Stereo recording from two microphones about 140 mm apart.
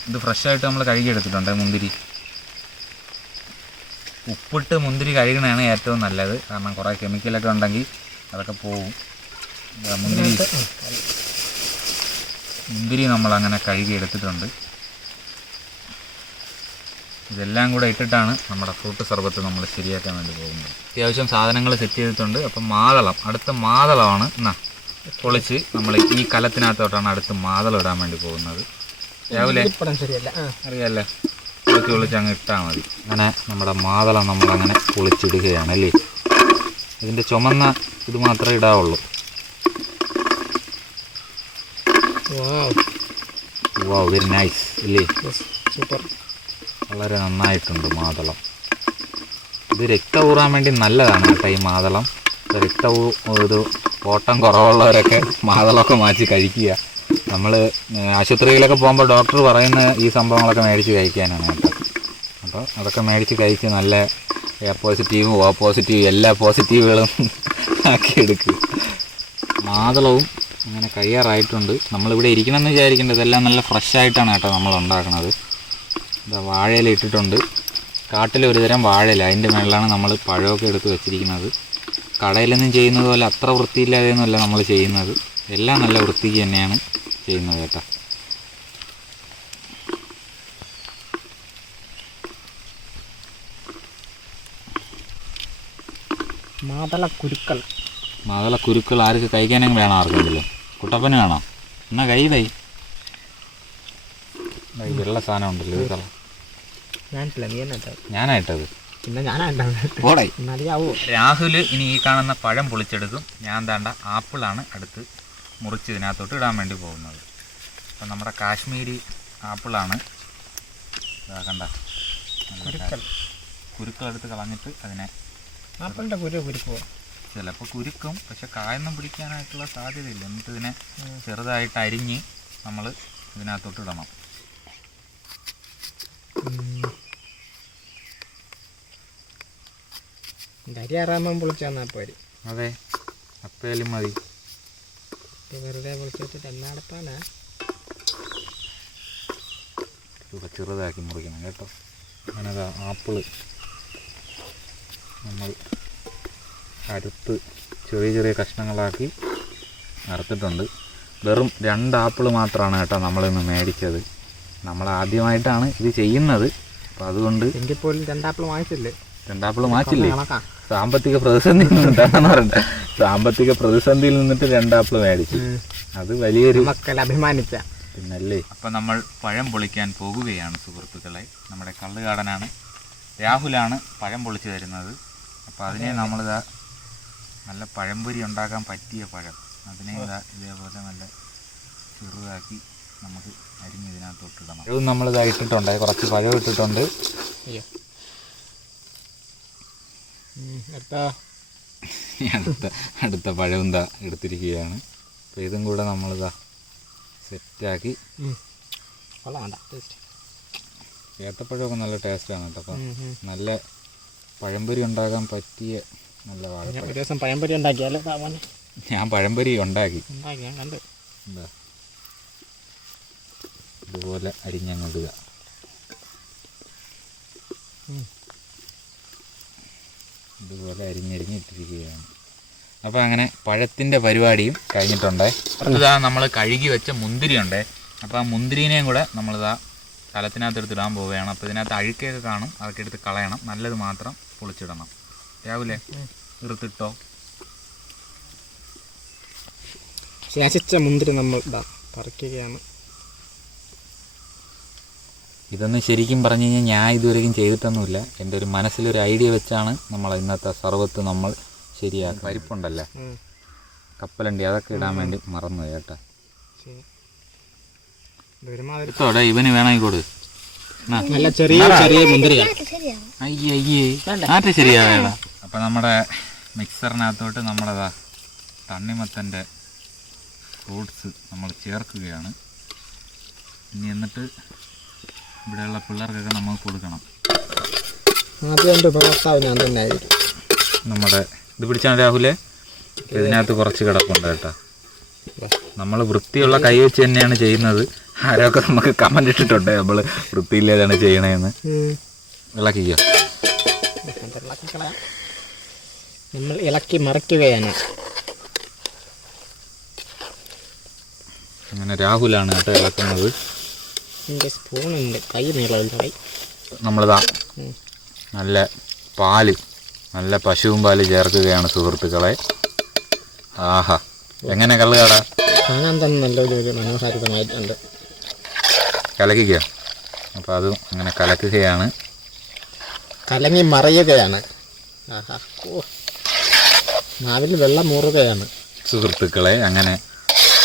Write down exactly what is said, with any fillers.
ഇത് ഫ്രഷായിട്ട് നമ്മൾ കഴുകിയെടുത്തിട്ടുണ്ട് മുന്തിരി. ഉപ്പിട്ട് മുന്തിരി കഴുകണതാണ് ഏറ്റവും നല്ലത്, കാരണം കുറേ കെമിക്കലൊക്കെ ഉണ്ടെങ്കിൽ അതൊക്കെ പോവും. മുന്തിരി മുന്തിരി നമ്മളങ്ങനെ കഴുകിയെടുത്തിട്ടുണ്ട്. ഇതെല്ലാം കൂടെ ഇട്ടിട്ടാണ് നമ്മുടെ ഫ്രൂട്ട് സർബത്ത് നമ്മൾ ശരിയാക്കാൻ വേണ്ടി പോകുന്നത്. അത്യാവശ്യം സാധനങ്ങൾ സെറ്റ് ചെയ്തിട്ടുണ്ട്. അപ്പം മാതളം, അടുത്ത മാതളമാണ്. എന്നാ പൊളിച്ച് നമ്മൾ ഈ കലത്തിനകത്തോട്ടാണ് അടുത്ത് മാതളം ഇടാൻ വേണ്ടി പോകുന്നത്. രാവിലെ അറിയാമല്ലേ, പൊളിച്ച് പൊളിച്ച് അങ്ങ് ഇട്ടാൽ മതി. അങ്ങനെ നമ്മുടെ മാതളം നമ്മളങ്ങനെ പൊളിച്ചിടുകയാണ് അല്ലേ. ഇതിൻ്റെ ചുമന്ന ഇത് മാത്രമേ ഇടാവുള്ളൂ. വാവ്, വെരി നൈസ് ഇല്ലേ, സൂപ്പർ, വളരെ നന്നായിട്ടുണ്ട് മാതളം. ഇത് രക്തം ഊറാൻ വേണ്ടി നല്ലതാണ് കേട്ടോ ഈ മാതളം. രക്തം ഇത് ഓട്ടം കുറവുള്ളവരൊക്കെ മാതളമൊക്കെ മാറ്റി കഴിക്കുക. നമ്മൾ ആശുപത്രിയിലൊക്കെ പോകുമ്പോൾ ഡോക്ടർ പറയുന്ന ഈ സംഭവങ്ങളൊക്കെ മേടിച്ച് കഴിക്കാനാണ് കേട്ടോ. അപ്പോൾ അതൊക്കെ മേടിച്ച് കഴിച്ച് നല്ല എ പോസിറ്റീവും ഓ പോസിറ്റീവും എല്ലാ പോസിറ്റീവുകളും ആക്കി എടുക്കുക. മാതളവും അങ്ങനെ കഴിയാറായിട്ടുണ്ട്. നമ്മളിവിടെ ഇരിക്കണമെന്ന് വിചാരിക്കേണ്ടത് ഇതെല്ലാം നല്ല ഫ്രഷായിട്ടാണ് കേട്ടോ നമ്മൾ ഉണ്ടാക്കുന്നത്. ഇതാ വാഴയില ഇട്ടിട്ടുണ്ട്. കാട്ടിലെ ഒരു തരം വാഴയില, അതിൻ്റെ മേളിലാണ് നമ്മൾ പഴമൊക്കെ എടുത്ത് വെച്ചിരിക്കുന്നത്. കടയിലൊന്നും ചെയ്യുന്നത് പോലെ അത്ര വൃത്തിയില്ലാതെയൊന്നുമല്ല നമ്മൾ ചെയ്യുന്നത്. എല്ലാം നല്ല വൃത്തിക്ക് തന്നെയാണ് ചെയ്യുന്നത് കേട്ടോ. മാതള കുരുക്കൾ മാതള കുരുക്കൾ ആർക്ക് കഴിക്കാനും വേണം, ആർക്കെങ്കിലും. കുട്ടപ്പന് വേണോ? എന്നാ കൈ തൈ വെള്ള സാധനം ഉണ്ടല്ലോ ഇത്. ഞാനായിട്ടത് രാഹുൽ ഇനി ഈ കാണുന്ന പഴം പൊളിച്ചെടുക്കും. ഞാൻ താണ്ട ആപ്പിളാണ് അടുത്ത് മുറിച്ച് ഇതിനകത്തോട്ട് ഇടാൻ വേണ്ടി പോകുന്നത്. അപ്പം നമ്മുടെ കാശ്മീരി ആപ്പിളാണ്. കണ്ട കുരുക്കളെടുത്ത് കളഞ്ഞിട്ട് അതിനെ ആപ്പിളിൻ്റെ കുരു കുരുക്കോ ചിലപ്പോൾ കുരുക്കും, പക്ഷെ കായൊന്നും പിടിക്കാനായിട്ടുള്ള സാധ്യതയില്ല. എന്നിട്ട് ഇതിനെ ചെറുതായിട്ട് അരിഞ്ഞ് നമ്മൾ ഇതിനകത്തോട്ട് ഇടണം. അരിയാറാകുമ്പം പൊളിച്ചാൽ പോരി. അതെ, അപ്പേലും മതി. വെറുതെ പൊളിച്ച് വെച്ചിട്ട് എന്നാടപ്പാനാ ചെറുതാക്കി മുറിക്കണം കേട്ടോ. അങ്ങനെ ആപ്പിള് നമ്മൾ അറുത്ത് ചെറിയ ചെറിയ കഷ്ണങ്ങളാക്കി അറുത്തിട്ടുണ്ട്. വെറും രണ്ട് ആപ്പിൾ മാത്രമാണ് കേട്ടോ നമ്മളിന്ന് മേടിച്ചത്. നമ്മൾ ആദ്യമായിട്ടാണ് ഇത് ചെയ്യുന്നത്. അപ്പം അതുകൊണ്ട് എങ്കിൽ പോലും രണ്ടാപ്പിൾ വാങ്ങിച്ചില്ലേ രണ്ടാപ്പിൾ വാങ്ങിച്ചില്ലേ സാമ്പത്തിക പ്രതിസന്ധി നിന്നിട്ടാണെന്ന് പറയണ്ട. സാമ്പത്തിക പ്രതിസന്ധിയിൽ നിന്നിട്ട് രണ്ടാപ്പിൾ മേടിച്ചു. അത് വലിയൊരു അഭിമാനിച്ച പിന്നല്ലേ. അപ്പം നമ്മൾ പഴം പൊളിക്കാൻ പോകുകയാണ് സുഹൃത്തുക്കളെ. നമ്മുടെ കള്ളുകാടനാണ് രാഹുലാണ് പഴം പൊളിച്ച് തരുന്നത്. അപ്പോൾ അതിനെ നമ്മളിതാ നല്ല പഴംപൊരി ഉണ്ടാക്കാൻ പറ്റിയ പഴം. അതിനെ ഇതേപോലെ നല്ല ചെറുതാക്കി നമുക്ക് അരിഞ്ഞ് ഇതിനകത്തോട്ട് ഇടണം. പഴവും നമ്മളിത് ഇട്ടിട്ടുണ്ട്, കുറച്ച് പഴം ഇട്ടിട്ടുണ്ട്. അടുത്ത അടുത്ത പഴം എന്താ എടുത്തിരിക്കുകയാണ്. അപ്പോൾ ഇതും കൂടെ നമ്മളിതാ സെറ്റാക്കി. ഏത്തപ്പഴമൊക്കെ നല്ല ടേസ്റ്റാണ് കേട്ടോ. അപ്പം നല്ല പഴംപൊരി ഉണ്ടാക്കാൻ പറ്റിയ നല്ല വാഴപ്പഴം. പഴംപൊരി ഉണ്ടാക്കിയാലോ? ഞാൻ പഴംപൊരി ഉണ്ടാക്കി. എന്താ ഇതുപോലെ അരിഞ്ഞങ്ങിടുക. ഇതുപോലെ അരിഞ്ഞരിഞ്ഞിട്ടിരിക്കുകയാണ്. അപ്പോൾ അങ്ങനെ പഴത്തിൻ്റെ പരിപാടിയും കഴിഞ്ഞിട്ടുണ്ട്. ഇതാ നമ്മൾ കഴുകി വെച്ച മുന്തിരി ഉണ്ട്. അപ്പോൾ ആ മുന്തിരിനെയും കൂടെ നമ്മളിതാ കലത്തിനകത്ത് എടുത്തിടാൻ പോവുകയാണ്. അപ്പോൾ ഇതിനകത്ത് അഴുക്കൊക്കെ കാണും, അതൊക്കെ എടുത്ത് കളയണം. നല്ലത് മാത്രം പൊളിച്ചിടണം. രാവിലെ എടുത്തിട്ടോ. ശേഷിച്ച മുന്തിരി നമ്മൾ പറിക്കുകയാണ്. ഇതൊന്നും ശരിക്കും പറഞ്ഞു കഴിഞ്ഞാൽ ഞാൻ ഇതുവരെയും ചെയ്തിട്ടൊന്നുമില്ല. എൻ്റെ ഒരു മനസ്സിലൊരു ഐഡിയ വെച്ചാണ് നമ്മൾ ഇന്നത്തെ സർവത്ത് നമ്മൾ ശരിയാക്കുക. പരിപ്പുണ്ടല്ലേ, കപ്പലണ്ടി, അതൊക്കെ ഇടാൻ വേണ്ടി മറന്നു കേട്ടോ. എടുത്തോടെ, ഇവന് വേണമെങ്കിൽ കൊടു. ചെറിയ ചെറിയ മുന്തിരി. അയ്യേ അയ്യേ ആറ്റ ശരിയാവേടാ. അപ്പം നമ്മുടെ മിക്സറിനകത്തോട്ട് നമ്മളതാ തണ്ണിമത്തൻ്റെ ഫ്രൂട്ട്സ് നമ്മൾ ചേർക്കുകയാണ്. ഇനി എന്നിട്ട് ഇവിടെയുള്ള പിള്ളേർക്കൊക്കെ നമുക്ക് കൊടുക്കണം. നമ്മുടെ ഇത് പിടിച്ചാണ് രാഹുലെ. ഇതിനകത്ത് കുറച്ച് കിടപ്പുണ്ട് കേട്ടോ. നമ്മൾ വൃത്തിയുള്ള കൈ വെച്ച് തന്നെയാണ് ചെയ്യുന്നത്. ആരൊക്കെ നമുക്ക് കമന്റ് ഇട്ടിട്ടുണ്ട് നമ്മൾ വൃത്തിയില്ലേതാണ് ചെയ്യണതെന്ന്. ഇളക്കിക്കോ. നമ്മൾ ഇളക്കി മറിക്കുകയാണ്. അങ്ങനെ രാഹുലാണ് കേട്ടോ ഇളക്കുന്നത്. സ്പൂണുണ്ട്, കൈ നീളമില്ല. നമ്മളിതാ നല്ല പാല്, നല്ല പശുവും പാല് ചേർക്കുകയാണ് സുഹൃത്തുക്കളെ. ആഹാ, എങ്ങനെ കള്ളുകാടാ? കാണാൻ തന്നെ നല്ലൊരു മനോഹാരിതമായിട്ടുണ്ട്. കലക്കുക. അപ്പോൾ അതും അങ്ങനെ കലക്കുകയാണ്, കലങ്ങി മറയുകയാണ്. ആഹാ, ഓ നാവിൽ വെള്ളം മൂറുകയാണ് സുഹൃത്തുക്കളെ. അങ്ങനെ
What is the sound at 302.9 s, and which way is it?
Stir, 50° right (ahead or behind).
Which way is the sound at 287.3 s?
5° right (ahead or behind).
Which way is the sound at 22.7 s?
Centre (ahead or behind).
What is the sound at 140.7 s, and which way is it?
Speech, 90° left.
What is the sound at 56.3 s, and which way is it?
Speech, 35° right (ahead or behind).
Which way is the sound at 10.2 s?
25° left (ahead or behind).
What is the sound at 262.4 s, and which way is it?
Speech, 15° right (ahead or behind).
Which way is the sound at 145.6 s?
75° left (ahead or behind).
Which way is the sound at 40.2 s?
5° left (ahead or behind).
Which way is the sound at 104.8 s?
25° left (ahead or behind).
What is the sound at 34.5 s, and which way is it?
Music, 35° right (ahead or behind).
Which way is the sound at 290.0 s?
5° right (ahead or behind).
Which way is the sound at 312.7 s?
Centre (ahead or behind).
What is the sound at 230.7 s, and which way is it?
Speech, 55° left (ahead or behind).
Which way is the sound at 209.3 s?
40° right (ahead or behind).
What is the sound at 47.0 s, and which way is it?
A man's voice, 30° right (ahead or behind).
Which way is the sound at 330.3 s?
25° right (ahead or behind).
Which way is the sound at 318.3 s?
25° right (ahead or behind).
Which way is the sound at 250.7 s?
65° left (ahead or behind).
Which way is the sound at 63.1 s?
50° right (ahead or behind).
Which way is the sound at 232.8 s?
60° left (ahead or behind).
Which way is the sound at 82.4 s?
45° left (ahead or behind).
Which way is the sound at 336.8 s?
5° left (ahead or behind).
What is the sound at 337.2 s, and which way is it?
Speech, 30° left (ahead or behind).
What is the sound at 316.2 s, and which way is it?
Speech, 45° right (ahead or behind).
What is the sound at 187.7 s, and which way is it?
Speech, 10° right (ahead or behind).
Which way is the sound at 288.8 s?
35° left (ahead or behind).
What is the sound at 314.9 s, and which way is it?
Speech, 50° left (ahead or behind).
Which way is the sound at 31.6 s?
20° left (ahead or behind).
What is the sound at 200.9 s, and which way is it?
Speech, 45° right (ahead or behind).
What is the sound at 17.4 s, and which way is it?
Speech, 5° left (ahead or behind).